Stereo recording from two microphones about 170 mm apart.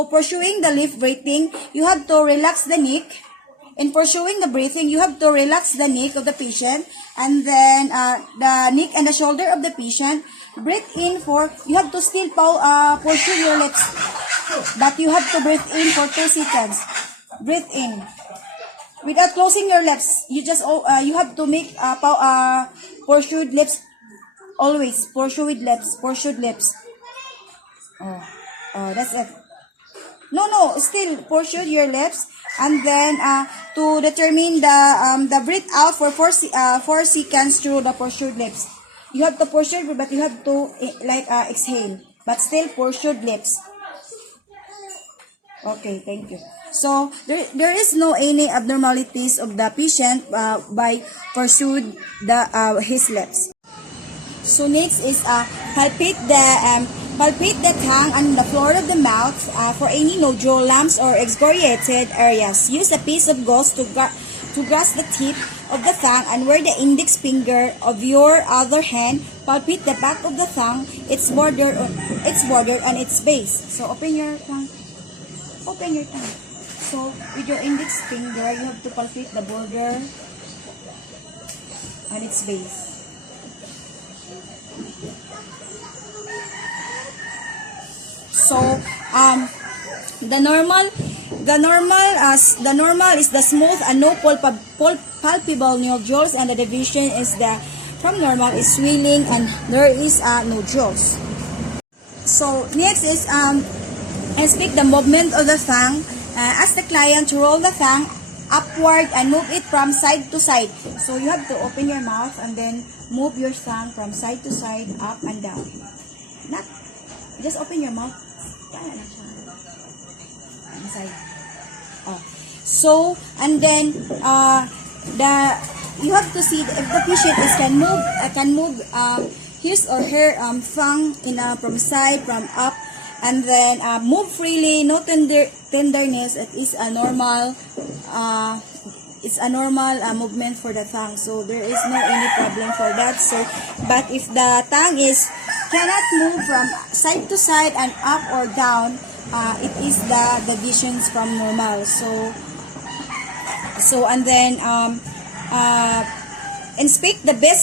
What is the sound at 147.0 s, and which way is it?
A woman's voice, 25° left (ahead or behind).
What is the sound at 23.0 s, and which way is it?
Speech, 30° left (ahead or behind).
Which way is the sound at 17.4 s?
35° left (ahead or behind).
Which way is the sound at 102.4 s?
20° left (ahead or behind).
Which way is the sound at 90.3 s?
30° left (ahead or behind).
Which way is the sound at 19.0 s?
30° left (ahead or behind).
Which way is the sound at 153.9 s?
35° left (ahead or behind).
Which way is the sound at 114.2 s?
30° left (ahead or behind).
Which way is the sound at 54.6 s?
25° left (ahead or behind).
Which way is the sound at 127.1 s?
25° left (ahead or behind).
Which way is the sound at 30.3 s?
30° left (ahead or behind).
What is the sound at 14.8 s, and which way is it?
Speech, 30° left (ahead or behind).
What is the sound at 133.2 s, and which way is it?
Child singing, 30° left (ahead or behind).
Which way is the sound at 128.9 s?
25° left (ahead or behind).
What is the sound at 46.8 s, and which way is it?
Speech, 25° left (ahead or behind).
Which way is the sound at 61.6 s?
65° left (ahead or behind).